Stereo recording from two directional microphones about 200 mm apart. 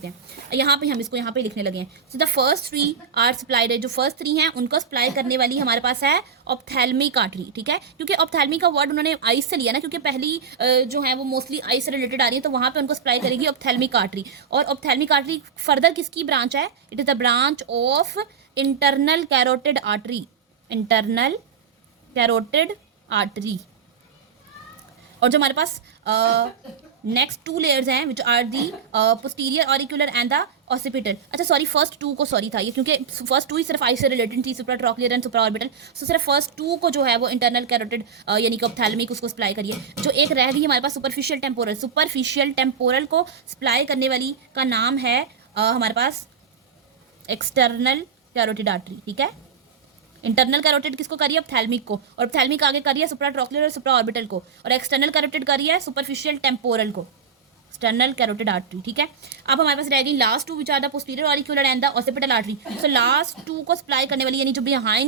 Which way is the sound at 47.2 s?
60° right (ahead or behind).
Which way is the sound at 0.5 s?
55° right (ahead or behind).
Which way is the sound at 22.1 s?
60° right (ahead or behind).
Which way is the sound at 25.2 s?
60° right (ahead or behind).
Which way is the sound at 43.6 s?
55° right (ahead or behind).